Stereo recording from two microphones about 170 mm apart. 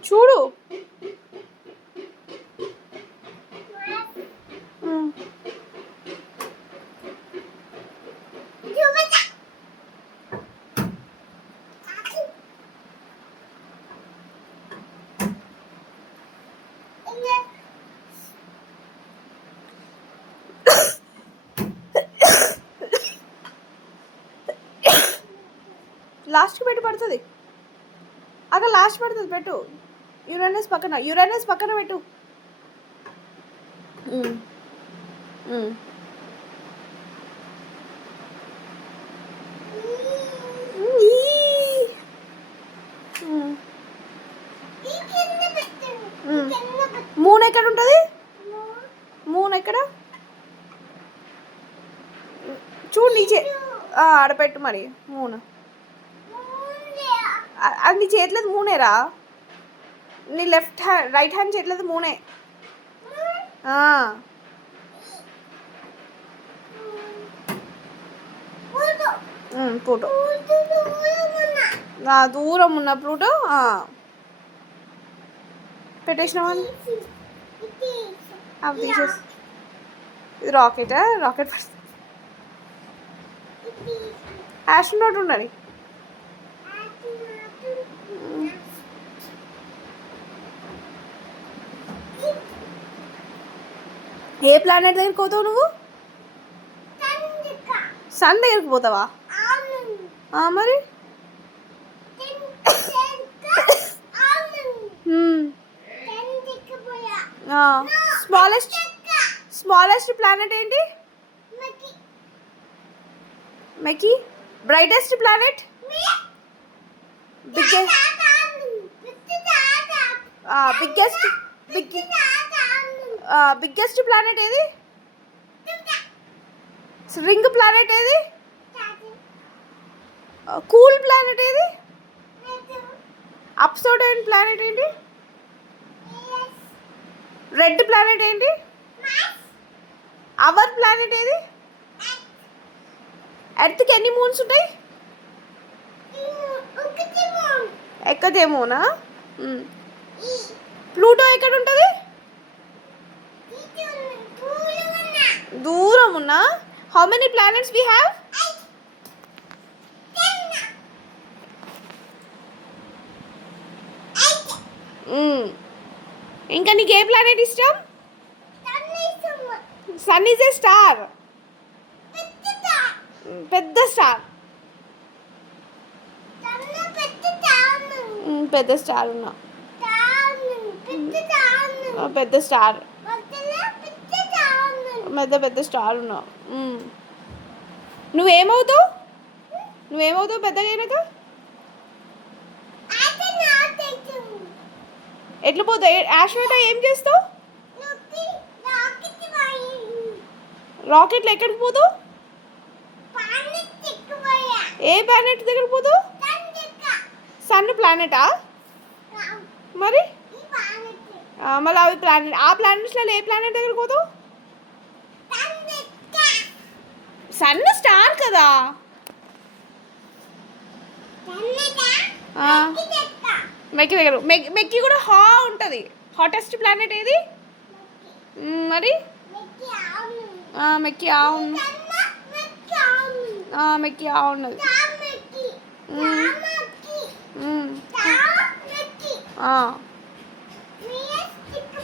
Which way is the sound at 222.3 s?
30° left (ahead or behind).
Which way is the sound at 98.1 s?
15° left (ahead or behind).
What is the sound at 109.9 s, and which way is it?
A woman's voice, 20° left (ahead or behind).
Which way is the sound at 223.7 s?
30° left (ahead or behind).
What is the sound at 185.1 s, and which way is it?
A woman's voice, 20° left (ahead or behind).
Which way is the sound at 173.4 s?
25° left (ahead or behind).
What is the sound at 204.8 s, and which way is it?
A child's voice, 25° left (ahead or behind).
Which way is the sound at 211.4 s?
20° left (ahead or behind).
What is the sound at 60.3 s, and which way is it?
A woman's voice, 15° left (ahead or behind).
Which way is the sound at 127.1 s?
20° left (ahead or behind).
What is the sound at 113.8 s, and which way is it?
A woman's voice, 15° left (ahead or behind).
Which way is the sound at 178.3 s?
20° left (ahead or behind).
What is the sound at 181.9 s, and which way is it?
A woman's voice, 25° left (ahead or behind).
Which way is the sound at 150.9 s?
25° left (ahead or behind).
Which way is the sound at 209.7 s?
25° left (ahead or behind).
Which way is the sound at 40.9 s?
15° left (ahead or behind).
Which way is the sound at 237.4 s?
25° left (ahead or behind).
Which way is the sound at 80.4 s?
20° left (ahead or behind).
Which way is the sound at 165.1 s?
30° left (ahead or behind).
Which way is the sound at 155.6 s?
20° left (ahead or behind).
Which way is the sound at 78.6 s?
20° left (ahead or behind).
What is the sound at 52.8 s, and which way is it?
A woman's voice, 20° left (ahead or behind).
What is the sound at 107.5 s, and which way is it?
Child singing, 15° left (ahead or behind).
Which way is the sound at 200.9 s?
25° left (ahead or behind).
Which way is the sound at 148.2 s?
20° left (ahead or behind).